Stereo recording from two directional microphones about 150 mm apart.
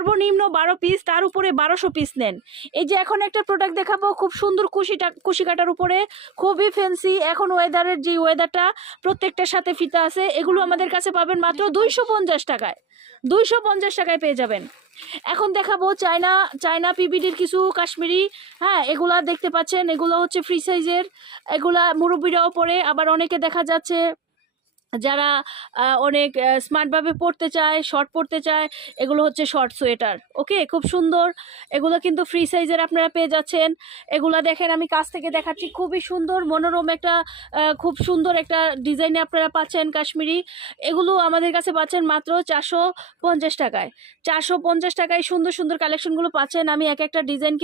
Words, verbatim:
সর্বনিম্ন বারো পিস, তার উপরে বারোশো পিস নেন। এই যে এখন একটা প্রোডাক্ট দেখাবো খুব সুন্দর কুশিটা কুশি কাটার উপরে, খুবই ফ্যান্সি। এখন ওয়েদারের যে ওয়েদারটা প্রত্যেকটার সাথে ফিতা আছে, এগুলো আমাদের কাছে পাবেন মাত্র দুইশো পঞ্চাশ টাকায় দুইশো পঞ্চাশ টাকায় পেয়ে যাবেন। এখন দেখাবো চায়না চায়না পিবিডির কিছু কাশ্মীরি, হ্যাঁ এগুলা দেখতে পাচ্ছেন, এগুলো হচ্ছে ফ্রি সাইজের, এগুলা মুরব্বিরাও পরে, আবার অনেকে দেখা যাচ্ছে যারা অনেক স্মার্টভাবে পড়তে চায়, শর্ট পড়তে চায়, এগুলো হচ্ছে শর্ট সোয়েটার। ওকে, খুব সুন্দর, এগুলো কিন্তু ফ্রি সাইজের আপনারা পেয়ে যাচ্ছেন। এগুলো দেখেন আমি কাছ থেকে দেখাচ্ছি, খুবই সুন্দর মনোরম একটা খুব সুন্দর একটা ডিজাইনে আপনারা পাচ্ছেন কাশ্মীরি। এগুলো আমাদের কাছে পাচ্ছেন মাত্র চারশো পঞ্চাশ টাকায় চারশো পঞ্চাশ টাকায় সুন্দর সুন্দর কালেকশনগুলো পাচ্ছেন। আমি এক একটা ডিজাইন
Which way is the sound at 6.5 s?
25° right (ahead or behind).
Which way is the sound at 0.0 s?
50° right (ahead or behind).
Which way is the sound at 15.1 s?
40° right (ahead or behind).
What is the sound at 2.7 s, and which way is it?
A woman's voice, 25° right (ahead or behind).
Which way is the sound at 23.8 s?
25° right (ahead or behind).